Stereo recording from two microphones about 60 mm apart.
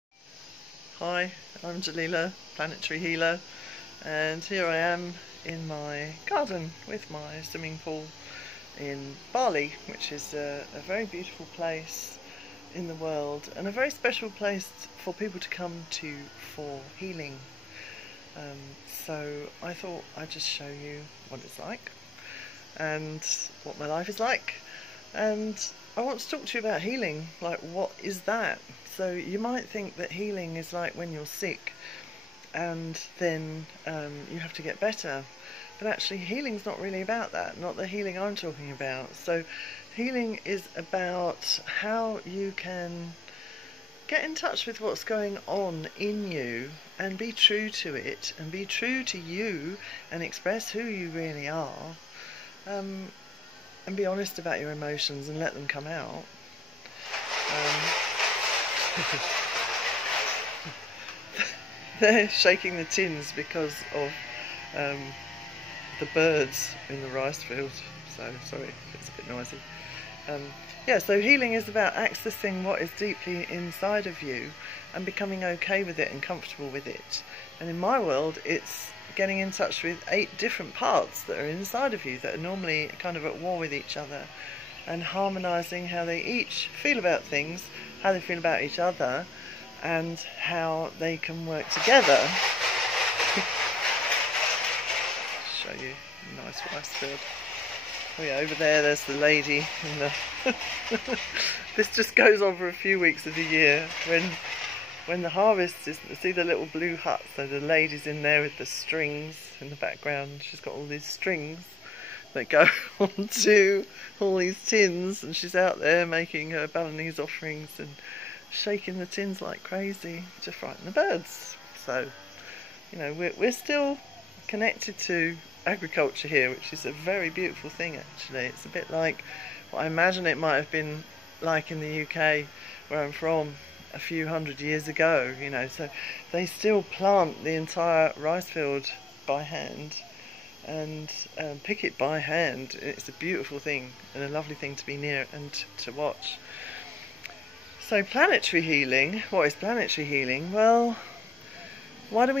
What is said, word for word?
Hi, I'm Jalila, Planetary Healer, and here I am in my garden with my swimming pool in Bali, which is a, a very beautiful place in the world and a very special place for people to come to for healing. Um, so I thought I'd just show you what it's like and what my life is like, and I want to talk to you about healing. Like, what is that? So you might think that healing is like when you're sick and then um, you have to get better, but actually healing's not really about that, not the healing I'm talking about. So healing is about how you can get in touch with what's going on in you and be true to it and be true to you and express who you really are, um, and be honest about your emotions and let them come out. Um, they're shaking the tins because of um, the birds in the rice field, so sorry if it's a bit noisy. Um, yeah, so healing is about accessing what is deeply inside of you and becoming okay with it and comfortable with it. And in my world, it's getting in touch with eight different parts that are inside of you that are normally kind of at war with each other, and harmonizing how they each feel about things, how they feel about each other, and how they can work together. Show you a nice rice field. Oh yeah, over there, there's the lady in the this just goes on for a few weeks of the year when when the harvest is. See the little blue hut? So the lady's in there with the strings in the background. She's got all these strings that go onto all these tins, and she's out there making her Balinese offerings and shaking the tins like crazy to frighten the birds. So, you know, we're, we're still connected to agriculture here, which is a very beautiful thing actually. It's a bit like what I imagine it might have been like in the U K, where I'm from, a few hundred years ago, you know. So they still plant the entire rice field by hand and um, pick it by hand. It's a beautiful thing and a lovely thing to be near and to watch. So planetary healing, what is planetary healing? Well, why do we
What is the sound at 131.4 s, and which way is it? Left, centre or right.
Speech, right.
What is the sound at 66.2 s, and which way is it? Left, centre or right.
Speech, centre.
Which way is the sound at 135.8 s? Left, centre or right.
Centre.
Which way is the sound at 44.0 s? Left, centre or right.
Centre.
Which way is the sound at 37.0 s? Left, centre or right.
Centre.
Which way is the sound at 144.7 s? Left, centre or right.
Right.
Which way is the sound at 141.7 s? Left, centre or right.
Right.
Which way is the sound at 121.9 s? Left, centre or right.
Right.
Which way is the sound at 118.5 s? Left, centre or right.
Right.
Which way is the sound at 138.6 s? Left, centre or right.
Right.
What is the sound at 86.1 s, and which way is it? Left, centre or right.
Speech, right.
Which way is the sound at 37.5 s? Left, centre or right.
Centre.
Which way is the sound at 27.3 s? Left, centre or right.
Centre.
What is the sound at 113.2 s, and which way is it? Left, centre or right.
Speech, centre.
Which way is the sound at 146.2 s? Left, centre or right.
Right.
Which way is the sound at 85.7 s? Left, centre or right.
Centre.